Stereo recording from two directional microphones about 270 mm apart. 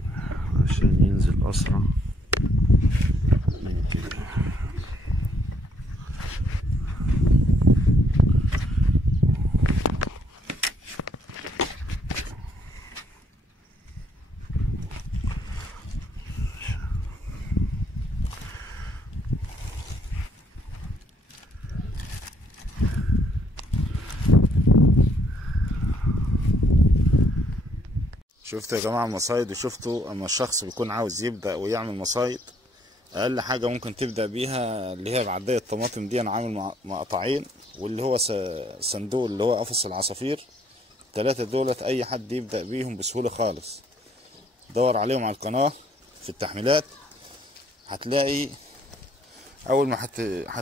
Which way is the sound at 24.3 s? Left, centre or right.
Left.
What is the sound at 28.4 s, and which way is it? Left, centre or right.
Speech, centre.